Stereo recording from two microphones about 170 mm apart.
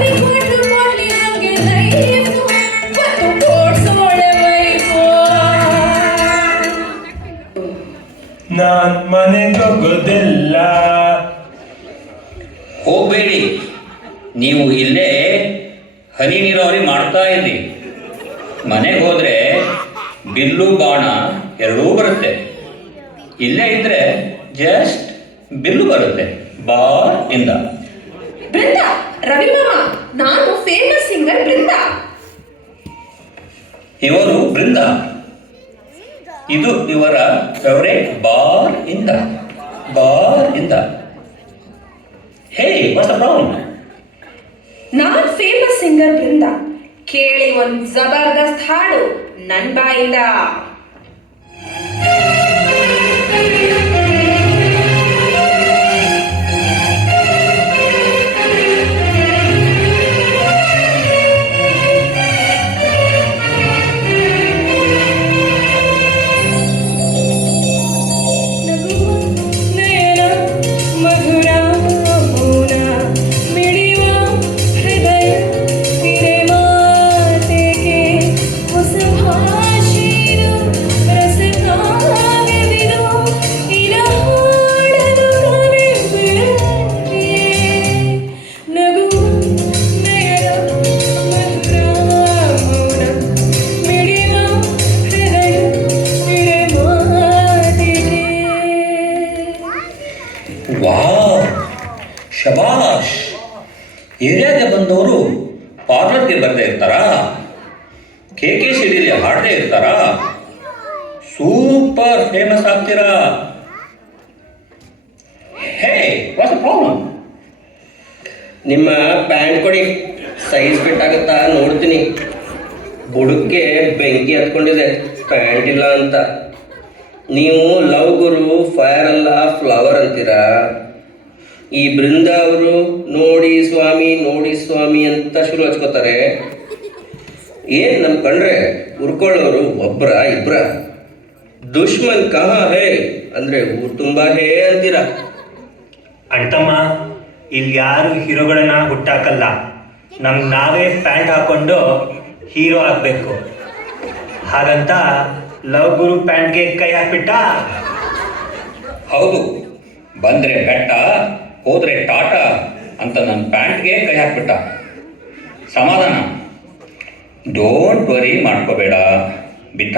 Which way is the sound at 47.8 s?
60° left (ahead or behind).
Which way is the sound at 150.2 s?
60° left (ahead or behind).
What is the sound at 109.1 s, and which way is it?
A man's voice, 50° left (ahead or behind).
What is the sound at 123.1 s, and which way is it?
A man's voice, 55° left (ahead or behind).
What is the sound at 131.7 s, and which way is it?
Mantra, 55° left (ahead or behind).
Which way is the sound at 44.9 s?
55° left (ahead or behind).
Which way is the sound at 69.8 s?
55° left (ahead or behind).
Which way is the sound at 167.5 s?
60° left (ahead or behind).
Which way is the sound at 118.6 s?
60° left (ahead or behind).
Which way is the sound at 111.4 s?
60° left (ahead or behind).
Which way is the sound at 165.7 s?
60° left (ahead or behind).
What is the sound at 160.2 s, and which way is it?
A man's voice, 60° left (ahead or behind).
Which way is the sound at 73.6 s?
55° left (ahead or behind).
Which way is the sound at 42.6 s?
60° left (ahead or behind).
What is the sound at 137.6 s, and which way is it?
A man's voice, 55° left (ahead or behind).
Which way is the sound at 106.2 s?
60° left (ahead or behind).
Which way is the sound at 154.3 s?
60° left (ahead or behind).